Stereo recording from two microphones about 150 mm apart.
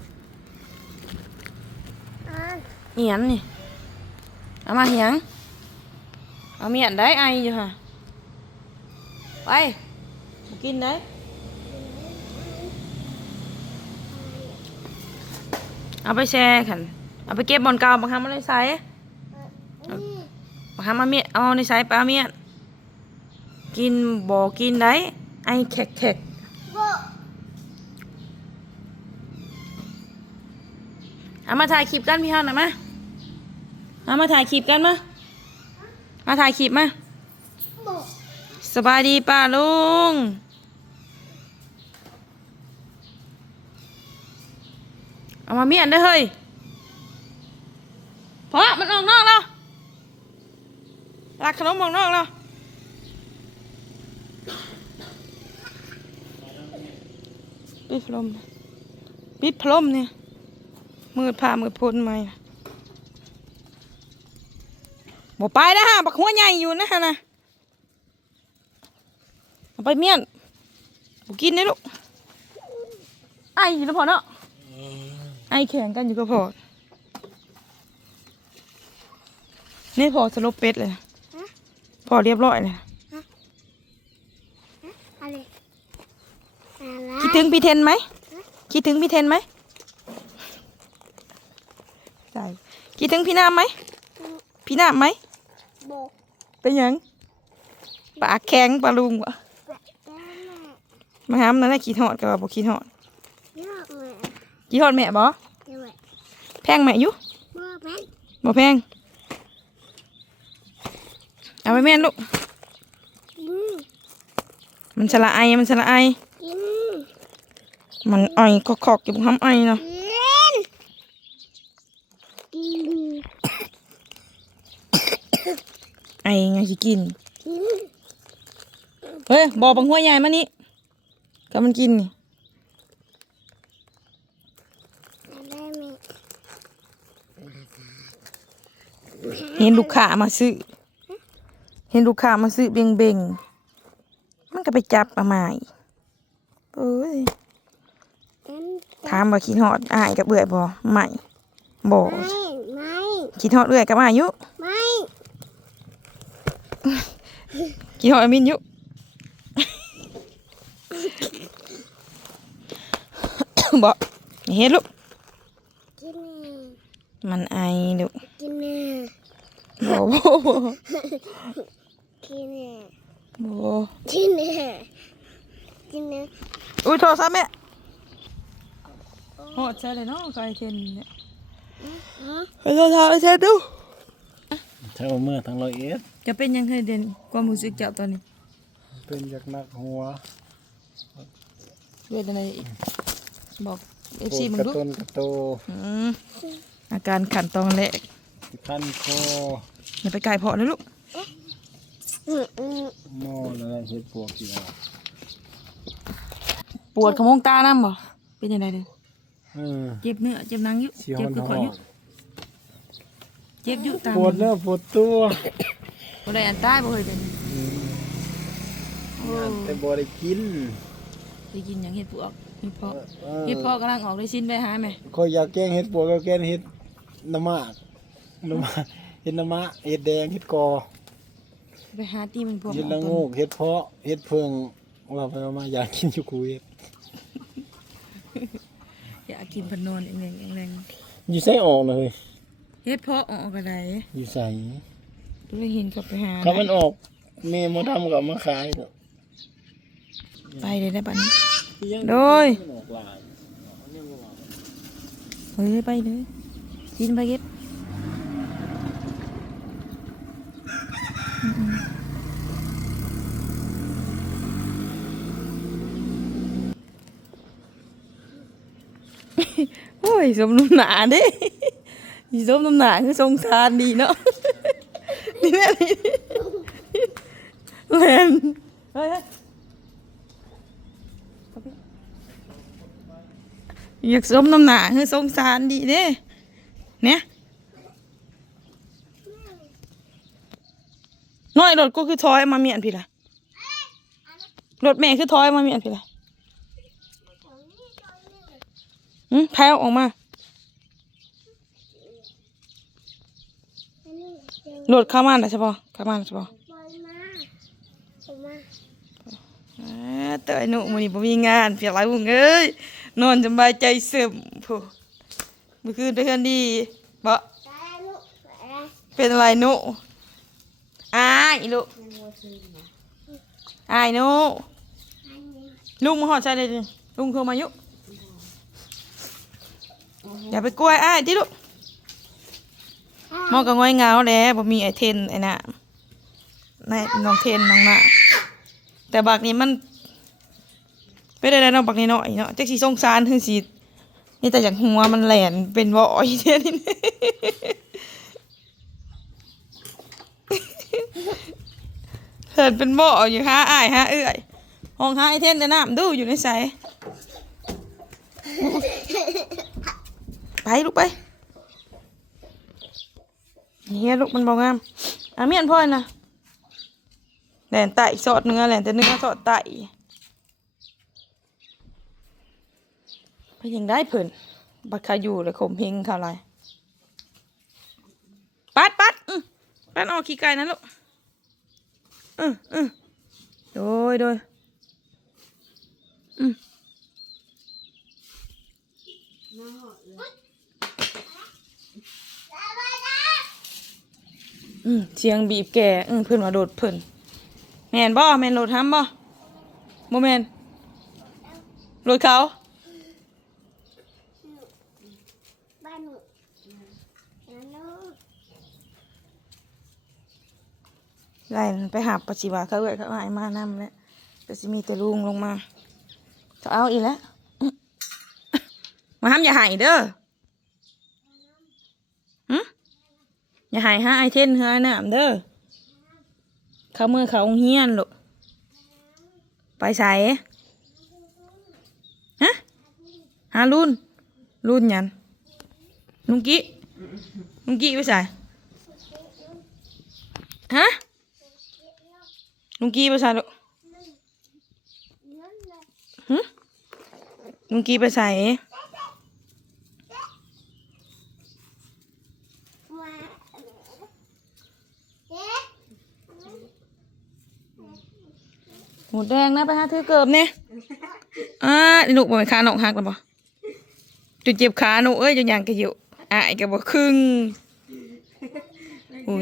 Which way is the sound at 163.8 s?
20° right (ahead or behind).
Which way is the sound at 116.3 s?
15° right (ahead or behind).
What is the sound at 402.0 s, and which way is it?
Speech, 20° right (ahead or behind).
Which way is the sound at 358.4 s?
20° right (ahead or behind).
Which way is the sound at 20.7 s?
Centre (ahead or behind).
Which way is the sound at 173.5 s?
40° right (ahead or behind).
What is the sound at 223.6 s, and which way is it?
A woman's voice, 40° left (ahead or behind).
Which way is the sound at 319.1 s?
5° left (ahead or behind).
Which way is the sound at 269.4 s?
10° right (ahead or behind).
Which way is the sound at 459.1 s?
35° left (ahead or behind).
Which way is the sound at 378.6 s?
10° right (ahead or behind).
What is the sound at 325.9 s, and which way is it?
Speech, 5° right (ahead or behind).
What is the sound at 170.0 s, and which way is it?
Speech, 25° right (ahead or behind).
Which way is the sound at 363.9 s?
25° right (ahead or behind).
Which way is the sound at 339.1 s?
Centre (ahead or behind).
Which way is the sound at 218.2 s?
90° right.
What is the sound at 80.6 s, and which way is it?
Speech, 5° left (ahead or behind).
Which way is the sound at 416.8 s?
35° left (ahead or behind).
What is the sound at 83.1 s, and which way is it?
Bird, centre (ahead or behind).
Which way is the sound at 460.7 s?
10° right (ahead or behind).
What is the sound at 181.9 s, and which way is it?
Speech, 25° right (ahead or behind).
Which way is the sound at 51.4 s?
5° right (ahead or behind).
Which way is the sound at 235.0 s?
25° right (ahead or behind).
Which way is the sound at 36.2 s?
15° right (ahead or behind).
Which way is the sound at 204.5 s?
30° left (ahead or behind).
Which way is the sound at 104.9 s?
15° right (ahead or behind).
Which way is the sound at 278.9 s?
10° left (ahead or behind).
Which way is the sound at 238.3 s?
40° left (ahead or behind).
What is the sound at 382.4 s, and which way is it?
A woman's voice, 20° right (ahead or behind).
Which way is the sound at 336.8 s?
10° right (ahead or behind).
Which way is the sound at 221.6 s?
40° left (ahead or behind).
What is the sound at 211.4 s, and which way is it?
A man's voice, 60° left (ahead or behind).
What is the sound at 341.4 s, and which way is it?
Speech, 5° left (ahead or behind).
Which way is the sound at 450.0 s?
5° left (ahead or behind).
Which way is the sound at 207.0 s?
35° left (ahead or behind).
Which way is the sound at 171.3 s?
10° right (ahead or behind).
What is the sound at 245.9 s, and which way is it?
Speech, 40° left (ahead or behind).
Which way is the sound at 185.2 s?
Centre (ahead or behind).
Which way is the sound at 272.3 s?
40° right (ahead or behind).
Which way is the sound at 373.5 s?
20° right (ahead or behind).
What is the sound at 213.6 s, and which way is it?
Speech, 50° left (ahead or behind).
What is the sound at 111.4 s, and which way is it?
Speech, centre (ahead or behind).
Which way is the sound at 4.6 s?
15° left (ahead or behind).